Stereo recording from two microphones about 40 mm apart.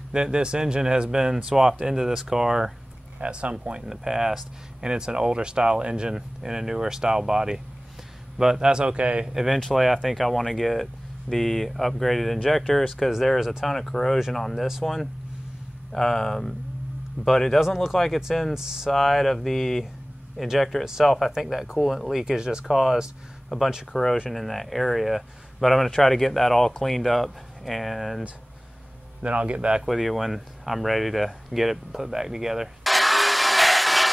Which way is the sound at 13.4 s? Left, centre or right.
Centre.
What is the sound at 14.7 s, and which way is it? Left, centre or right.
Speech, centre.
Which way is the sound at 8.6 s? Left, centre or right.
Right.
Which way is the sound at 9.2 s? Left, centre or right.
Centre.